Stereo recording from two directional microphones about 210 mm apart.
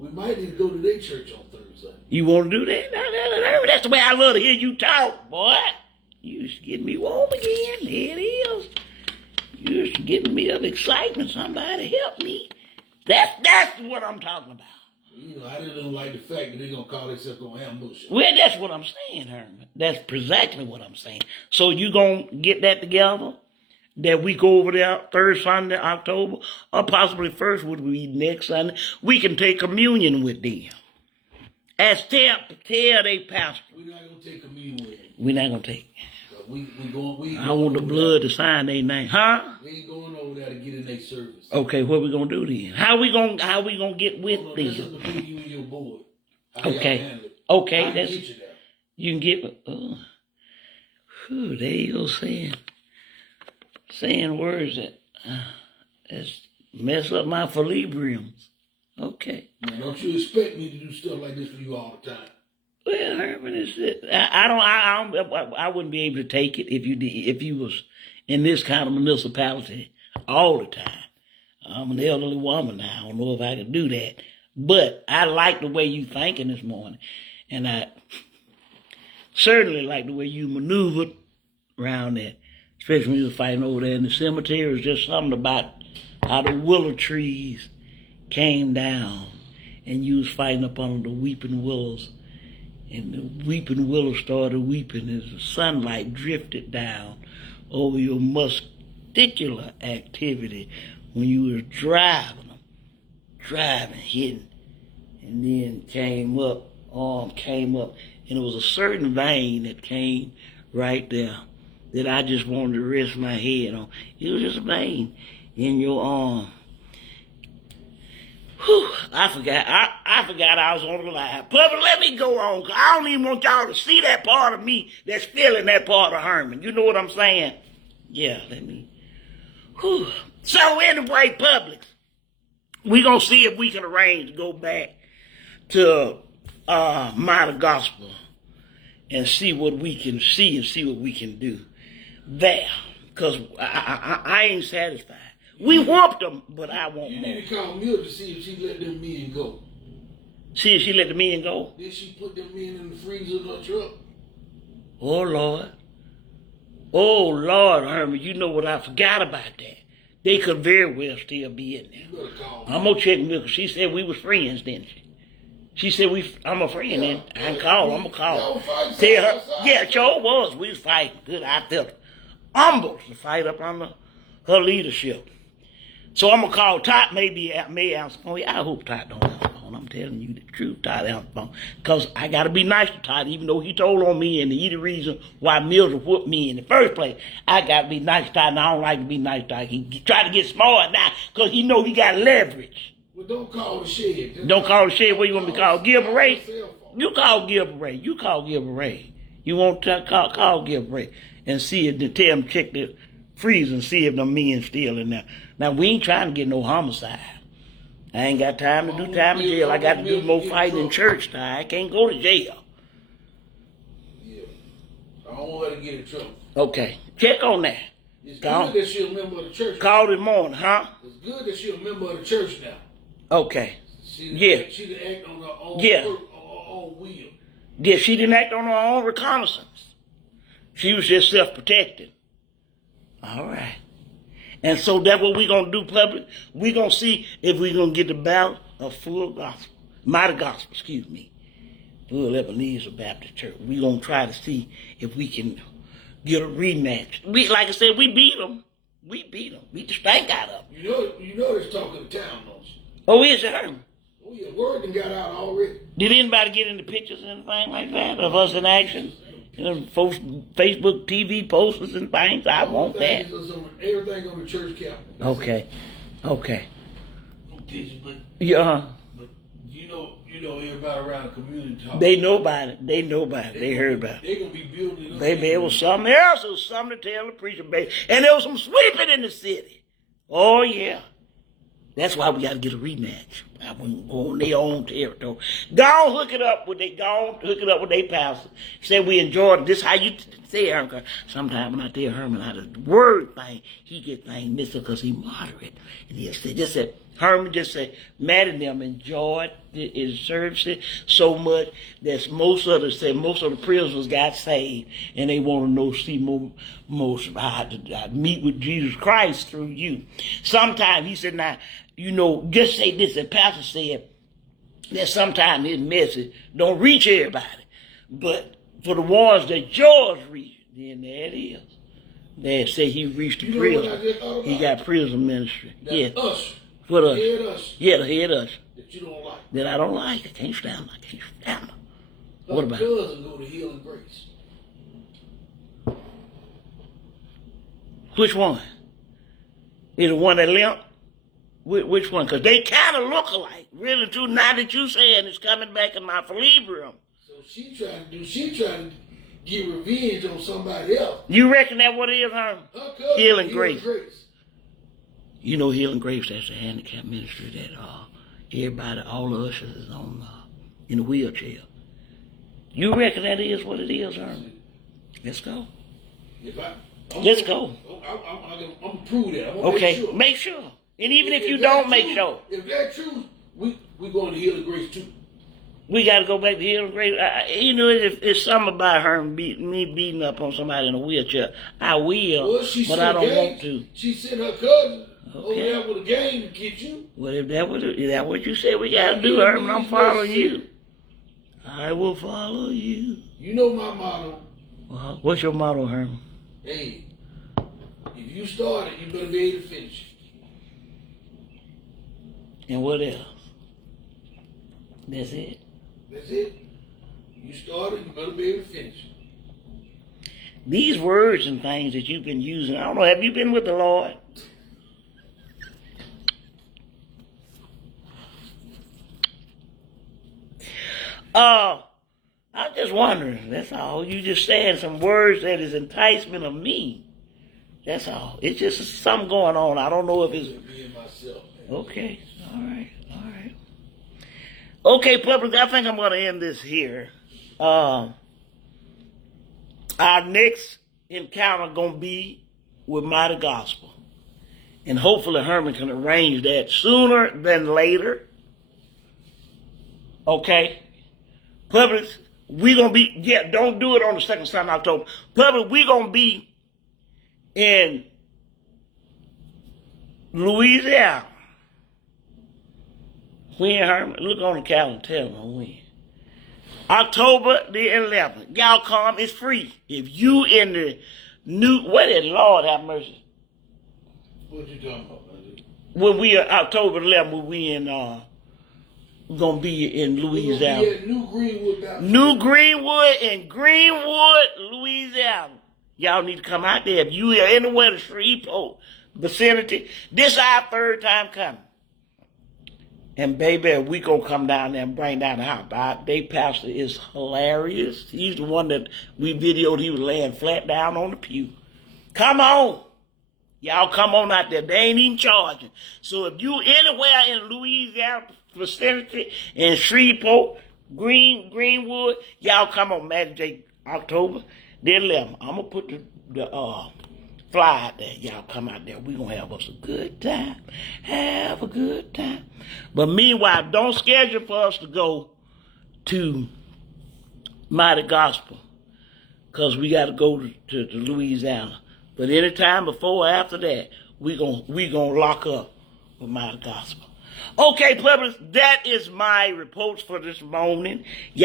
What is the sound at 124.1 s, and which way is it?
Speech, centre (ahead or behind).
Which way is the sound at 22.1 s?
5° left (ahead or behind).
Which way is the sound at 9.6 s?
5° left (ahead or behind).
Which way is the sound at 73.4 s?
5° right (ahead or behind).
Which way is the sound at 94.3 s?
5° left (ahead or behind).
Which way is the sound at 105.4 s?
10° left (ahead or behind).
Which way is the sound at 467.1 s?
5° left (ahead or behind).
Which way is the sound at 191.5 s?
Centre (ahead or behind).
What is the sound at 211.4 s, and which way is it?
Speech, 10° left (ahead or behind).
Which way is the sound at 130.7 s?
5° left (ahead or behind).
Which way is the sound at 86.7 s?
5° left (ahead or behind).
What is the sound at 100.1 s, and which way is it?
A man's voice, 10° left (ahead or behind).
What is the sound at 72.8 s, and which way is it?
Speech, 5° left (ahead or behind).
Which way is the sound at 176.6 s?
5° left (ahead or behind).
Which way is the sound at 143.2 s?
5° left (ahead or behind).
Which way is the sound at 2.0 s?
5° left (ahead or behind).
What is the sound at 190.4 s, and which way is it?
A man's voice, 35° right (ahead or behind).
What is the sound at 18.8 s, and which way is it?
Speech, 5° left (ahead or behind).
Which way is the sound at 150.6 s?
5° left (ahead or behind).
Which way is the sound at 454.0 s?
Centre (ahead or behind).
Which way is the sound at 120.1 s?
5° right (ahead or behind).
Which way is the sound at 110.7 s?
Centre (ahead or behind).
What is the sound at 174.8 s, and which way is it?
Speech, 10° left (ahead or behind).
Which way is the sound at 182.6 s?
5° left (ahead or behind).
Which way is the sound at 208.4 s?
10° left (ahead or behind).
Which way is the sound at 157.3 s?
5° left (ahead or behind).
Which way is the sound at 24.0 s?
5° left (ahead or behind).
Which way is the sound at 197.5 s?
10° left (ahead or behind).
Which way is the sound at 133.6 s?
Centre (ahead or behind).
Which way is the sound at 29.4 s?
5° right (ahead or behind).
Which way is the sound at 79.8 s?
Centre (ahead or behind).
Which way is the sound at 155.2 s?
5° left (ahead or behind).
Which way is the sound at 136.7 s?
10° right (ahead or behind).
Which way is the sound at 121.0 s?
5° left (ahead or behind).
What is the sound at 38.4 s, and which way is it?
A man's voice, 5° left (ahead or behind).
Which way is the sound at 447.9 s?
5° left (ahead or behind).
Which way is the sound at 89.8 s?
10° left (ahead or behind).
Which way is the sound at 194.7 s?
10° left (ahead or behind).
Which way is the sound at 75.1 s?
5° left (ahead or behind).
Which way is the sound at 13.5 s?
5° left (ahead or behind).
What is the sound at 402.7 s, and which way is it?
A man's voice, 30° right (ahead or behind).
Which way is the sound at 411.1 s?
5° left (ahead or behind).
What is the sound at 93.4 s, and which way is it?
Speech, 5° left (ahead or behind).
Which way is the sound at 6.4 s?
5° left (ahead or behind).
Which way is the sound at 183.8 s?
35° right (ahead or behind).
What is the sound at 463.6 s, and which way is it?
A man's voice, 5° left (ahead or behind).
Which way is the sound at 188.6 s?
35° right (ahead or behind).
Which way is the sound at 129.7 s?
10° right (ahead or behind).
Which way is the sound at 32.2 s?
5° left (ahead or behind).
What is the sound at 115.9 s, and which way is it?
Speech, 5° right (ahead or behind).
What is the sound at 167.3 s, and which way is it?
Speech, 10° left (ahead or behind).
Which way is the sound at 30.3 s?
5° left (ahead or behind).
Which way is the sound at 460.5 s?
10° left (ahead or behind).